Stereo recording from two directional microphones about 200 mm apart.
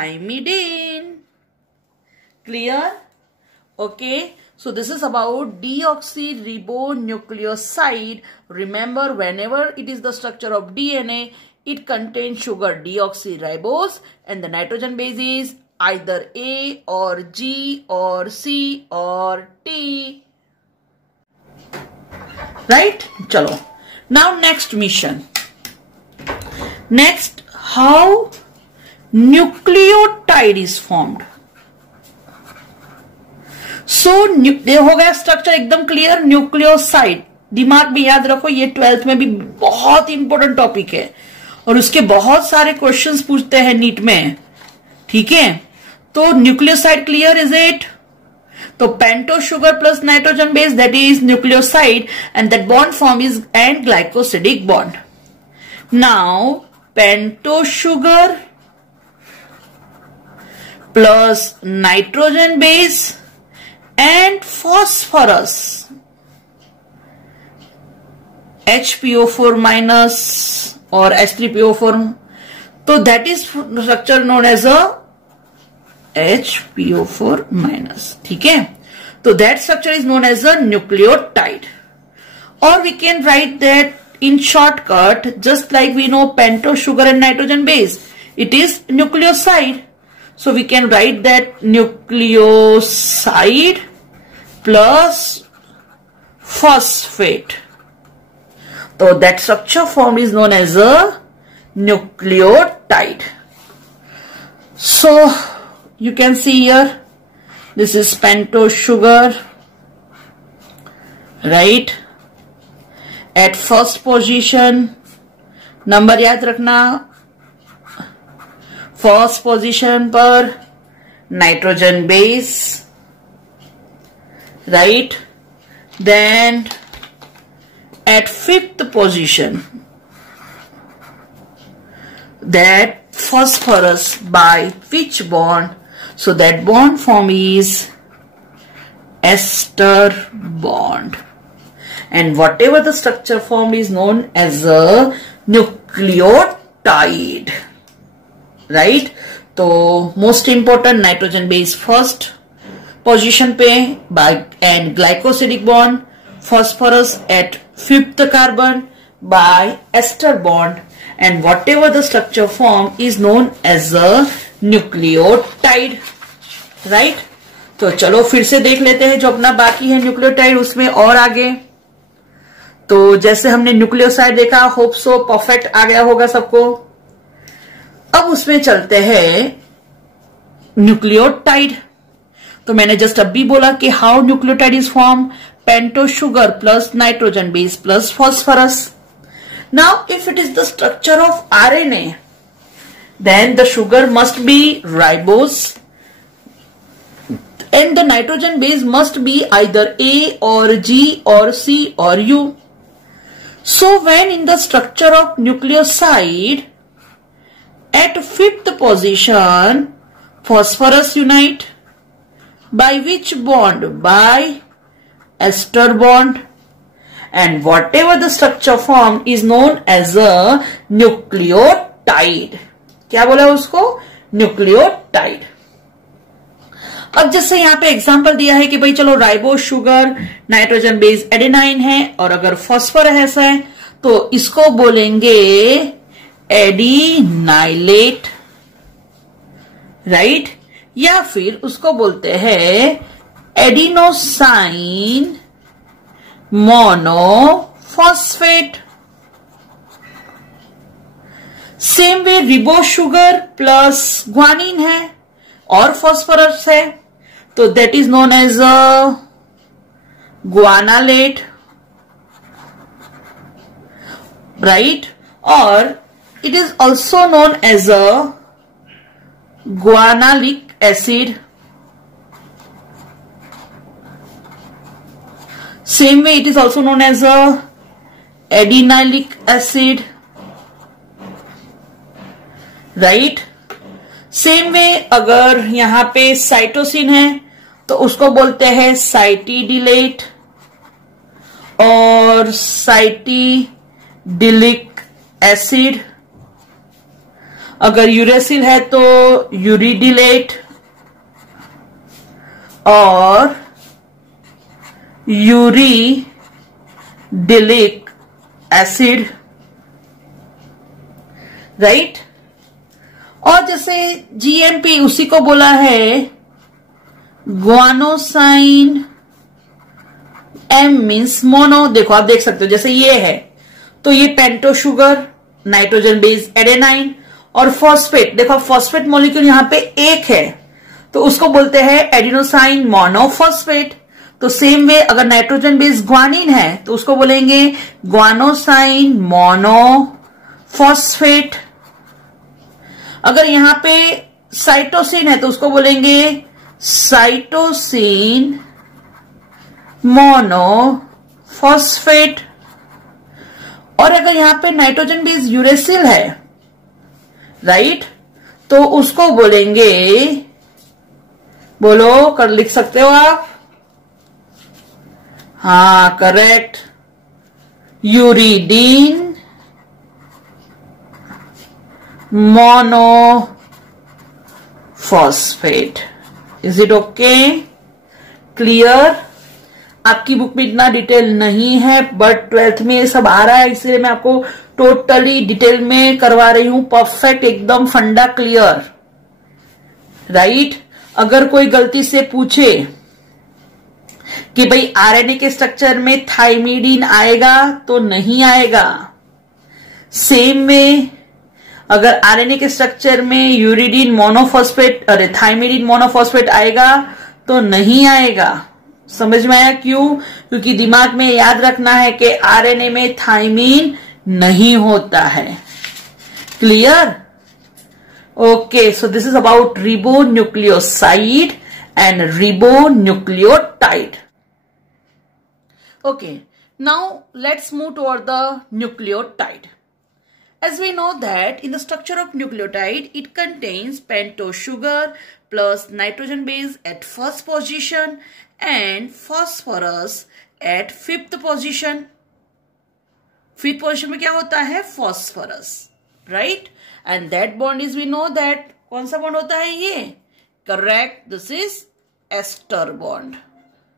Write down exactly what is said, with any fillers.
thymidine. Clear? Okay. So this is about deoxyribonucleoside. Remember, whenever it is the structure of D N A, it contains sugar deoxyribose and the nitrogen base is either A or G or C or T. Right? Chalo. Now next mission. Next, how nucleotide is formed. So ये हो गया structure एकदम clear. Nucleoside दिमाग में याद रखो, ये twelfth में भी बहुत इंपॉर्टेंट टॉपिक है और उसके बहुत सारे क्वेश्चंस पूछते हैं नीट में. ठीक है, तो न्यूक्लियोसाइड क्लियर इज इट. तो पेंटो sugar plus nitrogen base, that is nucleoside, and that bond form is and glycosidic bond. Now पेंटो sugar plus nitrogen base and phosphorus, H P O four minus or H three P O four, so that is structure known as a H P O four minus. ठीक है, so that structure is known as a nucleotide, or we can write that in shortcut, just like we know pentose sugar and nitrogen base, it is nucleoside. So we can write that nucleoside plus phosphate. So that structure form is known as a nucleotide. So you can see here, this is pentose sugar, right? At first position, number याद रखना, first position पर nitrogen base, right. Then at fifth position that phosphorus by which bond? So that bond form is ester bond, and whatever the structure form is known as a nucleotide. Right right? तो most important nitrogen base first position पे bye and glycosidic bond, phosphorus at fifth carbon bye ester bond, and what ever the structure form is known as a nucleotide. Right, तो चलो फिर से देख लेते हैं जो अपना बाकी है न्यूक्लियोटाइड, उसमें और आगे. तो जैसे हमने न्यूक्लियोसाइड देखा, होप सो परफेक्ट आ गया होगा सबको. अब उसमें चलते हैं न्यूक्लियोटाइड. तो मैंने जस्ट अभी बोला कि how nucleotide is form, पेंटो sugar plus nitrogen base plus phosphorus. Now if it is the structure of RNA, then the sugar must be ribose and the nitrogen base must be either ए और जी और सी और you. So when in the structure of nucleoside, at fifth position, phosphorus unite by which bond? By ester bond, and whatever the structure form is known as a nucleotide. क्या बोला उसको? Nucleotide. अब जैसे यहाँ पे एग्जांपल दिया है कि भाई चलो ribose sugar, nitrogen base adenine है, और अगर फॉस्फोरस है तो इसको बोलेंगे एडिनाइलेट, राइट, या फिर उसको बोलते हैं adenosine monophosphate. Same way ribo sugar plus guanine है और फॉस्फोरस है, तो that is known as a ग्वानालेट, right, और it is also known as a ग्वानालिक acid. Same way it is also known as a adenylate acid, right. Same way अगर यहां पे cytosine है तो उसको बोलते हैं साइटिडिलेट और साइटिडिलिक एसिड. अगर यूरेसिल है तो यूरिडिलेट और यूरिडिलिक एसिड, राइट. और जैसे जीएमपी उसी को बोला है ग्वानोसाइन, एम मीन्स मोनो. देखो आप देख सकते हो जैसे ये है तो ये पेंटो शुगर, नाइट्रोजन बेस एडेनाइन, और फॉस्फेट. देखो फॉस्फेट मॉलिक्यूल यहां पे एक है तो उसको बोलते हैं एडिनोसाइन मोनोफॉस्फेट. तो सेम वे अगर नाइट्रोजन बेस ग्वानिन है तो उसको बोलेंगे ग्वानोसाइन मोनोफॉस्फेट. अगर यहां पे साइटोसिन है तो उसको बोलेंगे साइटोसिन मोनोफॉस्फेट. और अगर यहां पे नाइट्रोजन बेस यूरेसिल है, राइट, तो उसको बोलेंगे, बोलो कर लिख सकते हो आप, हाँ correct, uridine monophosphate. Is it okay, clear? आपकी बुक में इतना डिटेल नहीं है बट ट्वेल्थ में ये सब आ रहा है, इसलिए मैं आपको टोटली डिटेल में करवा रही हूं. परफेक्ट, एकदम फंडा क्लियर, राइट. अगर कोई गलती से पूछे कि भाई आरएनए के स्ट्रक्चर में थाइमिडीन आएगा तो नहीं आएगा. सेम में अगर आरएनए के स्ट्रक्चर में यूरिडीन मोनोफॉस्फेट, अरे थाइमिडीन मोनोफॉस्फेट आएगा तो नहीं आएगा. समझ में आया क्यों? क्योंकि दिमाग में याद रखना है कि आरएनए में थाइमीन नहीं होता है. Clear? Okay, so this is about रिबोन्यूक्लियोसाइड and रिबोन्यूक्लियोटाइड. Okay, now let's move toward the nucleotide. As we know that in the structure of nucleotide, it contains pentose sugar plus nitrogen base at first position and phosphorus at fifth position. Fifth position में क्या होता है? Phosphorus, right? And that bond is, we know that कौन सा bond होता है ये? Correct, this is ester bond.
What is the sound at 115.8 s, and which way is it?
Speech, 25° right (ahead or behind).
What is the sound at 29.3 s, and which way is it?
A woman's voice, 35° right (ahead or behind).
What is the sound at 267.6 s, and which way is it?
Speech, 35° right (ahead or behind).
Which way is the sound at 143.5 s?
25° right (ahead or behind).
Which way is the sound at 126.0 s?
50° right (ahead or behind).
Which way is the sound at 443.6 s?
45° right (ahead or behind).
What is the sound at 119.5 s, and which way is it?
Speech, 30° right (ahead or behind).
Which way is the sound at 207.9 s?
30° right (ahead or behind).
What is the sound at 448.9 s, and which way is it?
A woman's voice, 40° right (ahead or behind).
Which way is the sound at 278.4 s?
25° right (ahead or behind).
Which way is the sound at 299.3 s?
20° right (ahead or behind).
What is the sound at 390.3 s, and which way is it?
Speech, 20° right (ahead or behind).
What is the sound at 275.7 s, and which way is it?
A woman's voice, 25° right (ahead or behind).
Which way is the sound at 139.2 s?
30° right (ahead or behind).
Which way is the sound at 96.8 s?
35° right (ahead or behind).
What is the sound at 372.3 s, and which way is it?
Speech, 15° right (ahead or behind).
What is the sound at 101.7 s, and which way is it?
Speech, 15° right (ahead or behind).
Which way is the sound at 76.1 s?
35° right (ahead or behind).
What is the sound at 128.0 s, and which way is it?
Speech, 30° right (ahead or behind).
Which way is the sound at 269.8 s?
20° right (ahead or behind).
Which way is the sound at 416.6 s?
20° right (ahead or behind).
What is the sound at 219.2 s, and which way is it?
Speech, 30° right (ahead or behind).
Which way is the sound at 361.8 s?
20° right (ahead or behind).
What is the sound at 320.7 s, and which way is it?
A woman's voice, 20° right (ahead or behind).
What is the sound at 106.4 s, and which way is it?
Speech, 25° right (ahead or behind).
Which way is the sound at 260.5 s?
20° right (ahead or behind).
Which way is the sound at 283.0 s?
20° right (ahead or behind).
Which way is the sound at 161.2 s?
40° right (ahead or behind).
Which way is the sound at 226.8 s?
20° right (ahead or behind).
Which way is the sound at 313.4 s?
20° right (ahead or behind).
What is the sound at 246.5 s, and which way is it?
Speech, 25° right (ahead or behind).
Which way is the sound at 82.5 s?
35° right (ahead or behind).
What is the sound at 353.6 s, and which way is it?
A woman's voice, 20° right (ahead or behind).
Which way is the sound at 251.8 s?
20° right (ahead or behind).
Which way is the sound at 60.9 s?
35° right (ahead or behind).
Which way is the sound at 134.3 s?
15° right (ahead or behind).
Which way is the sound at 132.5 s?
40° right (ahead or behind).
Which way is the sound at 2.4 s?
35° right (ahead or behind).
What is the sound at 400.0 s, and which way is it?
A woman's voice, 20° right (ahead or behind).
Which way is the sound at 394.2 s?
20° right (ahead or behind).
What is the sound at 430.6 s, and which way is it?
A woman's voice, 25° right (ahead or behind).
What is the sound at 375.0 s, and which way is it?
Speech, 20° right (ahead or behind).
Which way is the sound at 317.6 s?
20° right (ahead or behind).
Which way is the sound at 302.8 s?
15° right (ahead or behind).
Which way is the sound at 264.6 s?
20° right (ahead or behind).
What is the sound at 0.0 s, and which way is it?
A woman's voice, 40° right (ahead or behind).